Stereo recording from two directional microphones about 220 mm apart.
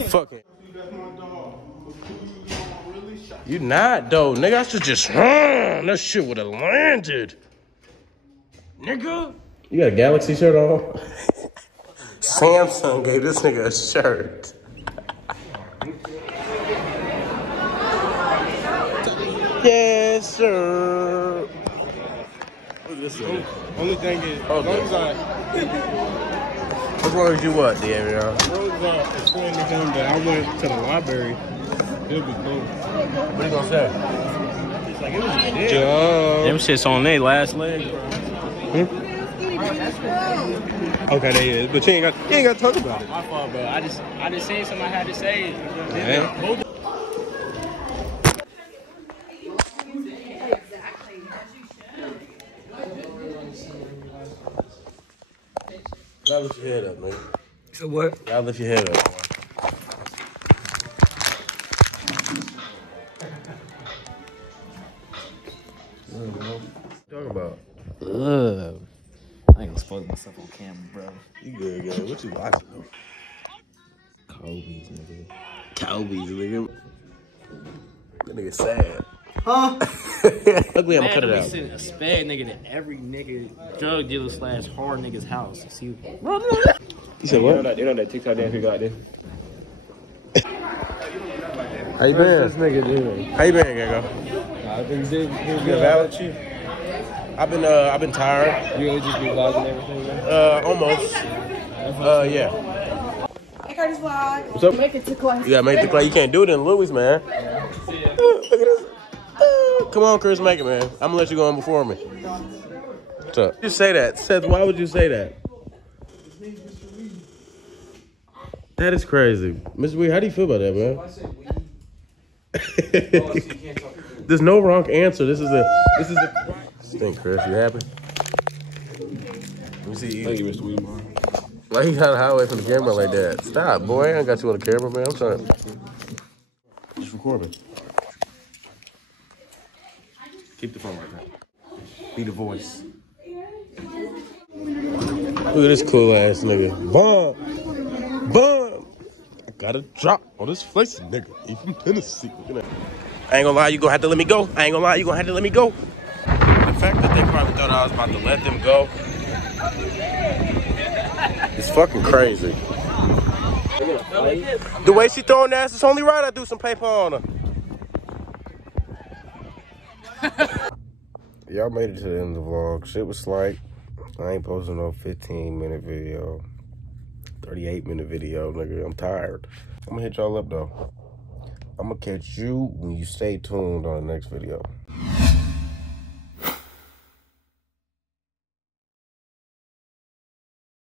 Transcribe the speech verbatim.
Fuck it. You not, though. Nigga, I should just... Uh, that shit would have landed. Nigga. You got a Galaxy shirt on? Samsung gave this nigga a shirt. Yes, sir. Look at this one. Only thing is, okay. As long as I... As long as you what, David? As long as I explain to him that I went to the library, it'll be cool. What are you gonna say? It's like, it was dead. Them shit's on their last leg. Hmm? Okay, they is, but you ain't got you ain't got to talk about it. My fault, bro. I just I just said something I had to say. Yeah. Gotta lift your head up, man. So what? Gotta lift your head up, man. What are you talking about? Ugh. I ain't gonna spoil myself on camera, bro. You good, girl. What you watching, though? Kobe's, nigga. Kobe's, nigga. That nigga sad. Huh? Ugly, I'm gonna cut it out. Sending a spad nigga to every nigga drug dealer slash hard nigga's house. See? You said what? You know that, you know that TikTok dance we got there? How you been? This nigga doing? How you been, Gago? Nah, I've been doing good. How about you? I've been uh I've been tired. You really just be vlogging everything, man? Uh almost. Uh yeah. I got his vlog. What's up? Make it to class. You gotta make the class. You can't do it in Louis, man. Yeah. Uh, look at this. Uh, come on, Chris, make it, man. I'm gonna let you go on before me. What's up? Just say that. Seth, why would you say that? That is crazy. Mister Weed, how do you feel about that, man? There's no wrong answer. This is a this is a Stink, Chris. You happy? Let me see you. Thank you, Mister Weed. Why you got a highway from the camera like that? Stop, boy. I ain't got you on the camera, man. I'm trying to just record me. Keep the phone like that. Be the voice. Look at this cool ass nigga. Bomb. Bomb. I got a drop on this face, nigga. He from Tennessee. I ain't gonna lie, you gonna have to let me go. I ain't gonna lie, you gonna have to let me go. The fact that they probably thought I was about to let them go is fucking crazy. The way she throwing ass, it's only right I do some paper on her. Y'all made it to the end of the vlog. Shit was slight. I ain't posting no fifteen minute video. thirty-eight minute video, nigga. I'm tired. I'm gonna hit y'all up though. I'm gonna catch you when you stay tuned on the next video.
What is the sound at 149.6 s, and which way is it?
Speech, 15° right (ahead or behind).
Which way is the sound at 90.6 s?
20° left (ahead or behind).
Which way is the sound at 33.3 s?
5° left (ahead or behind).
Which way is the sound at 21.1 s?
15° left (ahead or behind).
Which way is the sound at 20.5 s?
Centre (ahead or behind).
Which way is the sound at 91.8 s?
20° left (ahead or behind).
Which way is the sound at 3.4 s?
Centre (ahead or behind).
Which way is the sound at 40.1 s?
5° left (ahead or behind).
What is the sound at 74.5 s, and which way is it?
Speech, 5° left (ahead or behind).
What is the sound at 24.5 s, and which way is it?
Speech, 5° left (ahead or behind).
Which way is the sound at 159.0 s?
50° right (ahead or behind).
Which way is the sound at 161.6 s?
15° right (ahead or behind).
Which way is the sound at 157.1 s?
10° right (ahead or behind).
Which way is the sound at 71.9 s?
Centre (ahead or behind).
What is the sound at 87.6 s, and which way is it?
A man's voice, 35° right (ahead or behind).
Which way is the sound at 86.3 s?
5° left (ahead or behind).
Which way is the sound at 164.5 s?
10° left (ahead or behind).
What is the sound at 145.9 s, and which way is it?
Speech, 15° right (ahead or behind).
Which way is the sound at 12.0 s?
20° left (ahead or behind).